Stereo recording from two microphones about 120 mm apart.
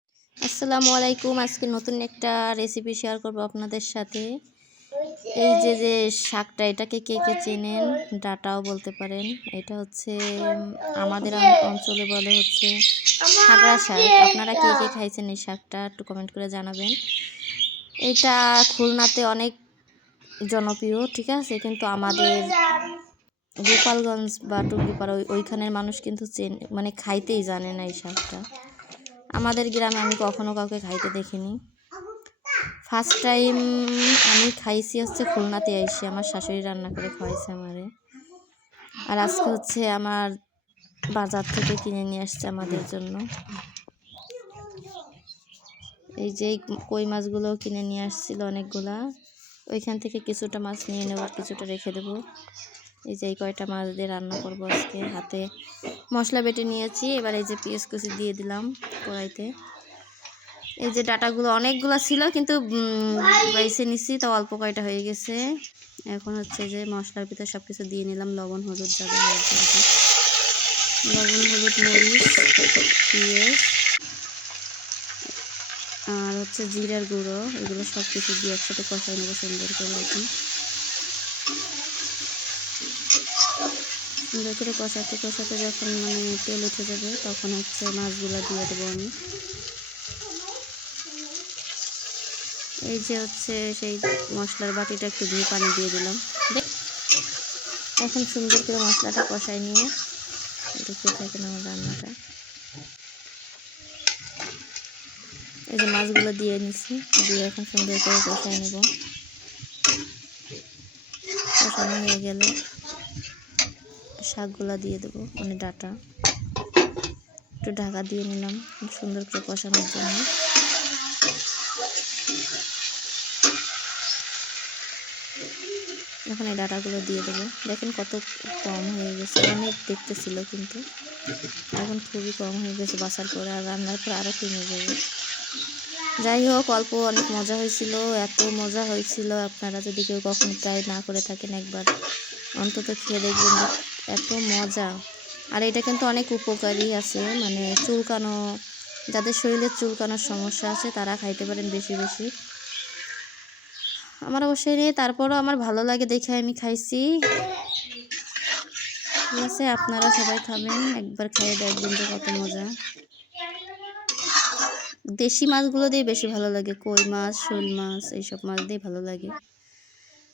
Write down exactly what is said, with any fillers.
আসসালামু আলাইকুম। আজকে নতুন একটা রেসিপি শেয়ার করব আপনাদের সাথে। এই যে যে শাকটা, এটাকে কে কে চেনেন, ডাটাও বলতে পারেন। এটা হচ্ছে আমাদের অঞ্চলে বলে হচ্ছে খাগড়া শাক। আপনারা কে কে খাইছেন এই শাকটা একটু কমেন্ট করে জানাবেন। এটা খুলনাতে অনেক জনপ্রিয়, ঠিক আছে, কিন্তু আমাদের গোপালগঞ্জ বা টুঙ্গিপাড়া ওইখানের মানুষ কিন্তু চেন মানে খাইতেই জানে না এই শাকটা। আমাদের গ্রামে আমি কখনো কাউকে খাইতে দেখিনি। ফার্স্ট টাইম আমি খাইছি হচ্ছে খুলনাতে এসে, আমার শাশুড়ি রান্না করে খাওয়াইছে আমারে। আর আজকে হচ্ছে আমার বাজার থেকে কিনে নিয়ে আসছে আমাদের জন্য। এই যে কই মাছগুলো কিনে নিয়ে আসছিল অনেকগুলা, ওইখান থেকে কিছুটা মাছ নিয়ে নেব, কিছুটা রেখে দেবো। এই যে এই কয়টা মাছ দিয়ে রান্না করবো আজকে। হাতে মশলা বেটে নিয়েছি, এবার এই যে পেঁয়াজ কুচি দিয়ে দিলাম কড়াইতে। এই যে ডাটাগুলো অনেকগুলো ছিল, কিন্তু বাইছে নিচ্ছি, তো অল্প কয়টা হয়ে গেছে। এখন হচ্ছে যে মশলার ভিতরে সব কিছু দিয়ে নিলাম, লবণ হলুদ যাবে, লবণ হলুদ মরিচ পেঁয়াজ আর হচ্ছে জিরার গুঁড়ো, এগুলো সব কিছু দিয়ে একসাথে কষাই নেবো সুন্দর করে। এখন সুন্দর করে কষাতে কষাতে যখন মানে তেল উঠে যাবে, তখন হচ্ছে মাছগুলো দিয়ে দেবো আমি। এই যে হচ্ছে সেই মশলার বাটিটা একটু ধুয়ে পানি দিয়ে দিলাম। এখন সুন্দর করে মশলাটা কষাই নিয়ে দেখতে থাকেন আমার রান্নাটা। এই যে মাছগুলো দিয়ে নিছি, দিয়ে এখন সুন্দর করে কষাই নেব। কষানো হয়ে গেলে শাকগুলা দিয়ে দেবো, মানে ডাটা একটু ঢাকা দিয়ে নিলাম সুন্দর করে কষানোর জন্য। এখন এই ডাটাগুলো দিয়ে দেবো। দেখেন কত কম হয়ে গেছে, অনেক দেখতে ছিল কিন্তু এখন খুবই কম হয়ে গেছে বাছার করে, আর রান্নার পর আরও কমে যাবে। যাই হোক, অল্প অনেক মজা হয়েছিল, এত মজা হয়েছিল। আপনারা যদি কেউ কখনো ট্রাই না করে থাকেন, একবার অন্তত খেয়ে দেখবেন যে এত মজা। আর এটা কিন্তু অনেক উপকারী আছে, মানে চুলকানো, যাদের শরীরে চুলকানোর সমস্যা আছে তারা খাইতে পারেন বেশি বেশি। আমার অবশ্যই নেই, তারপরও আমার ভালো লাগে দেখে আমি খাইছি, ঠিক আছে। আপনারা সবাই খাবেন, একবার খেয়ে দেখবেন যে কত মজা। দেশি মাছগুলো দিয়ে বেশি ভালো লাগে, কই মাছ, শোল মাছ, এইসব মাছ দিয়ে ভালো লাগে।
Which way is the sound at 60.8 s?
20° left (ahead or behind).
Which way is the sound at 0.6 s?
Centre (ahead or behind).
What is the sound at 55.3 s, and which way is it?
Speech, 20° left (ahead or behind).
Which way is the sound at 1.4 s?
20° left (ahead or behind).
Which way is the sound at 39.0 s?
30° left (ahead or behind).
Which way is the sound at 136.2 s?
20° left (ahead or behind).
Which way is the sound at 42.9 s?
10° left (ahead or behind).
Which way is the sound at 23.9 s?
20° left (ahead or behind).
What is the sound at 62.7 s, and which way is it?
Speech, 10° left (ahead or behind).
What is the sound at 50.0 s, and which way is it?
Speech, 20° left (ahead or behind).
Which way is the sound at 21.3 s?
25° left (ahead or behind).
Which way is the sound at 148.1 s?
20° left (ahead or behind).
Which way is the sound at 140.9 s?
20° left (ahead or behind).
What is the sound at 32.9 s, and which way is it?
A woman's voice, 25° left (ahead or behind).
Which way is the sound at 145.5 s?
25° left (ahead or behind).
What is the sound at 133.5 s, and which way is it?
Stir, 20° left (ahead or behind).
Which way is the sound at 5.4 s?
20° left (ahead or behind).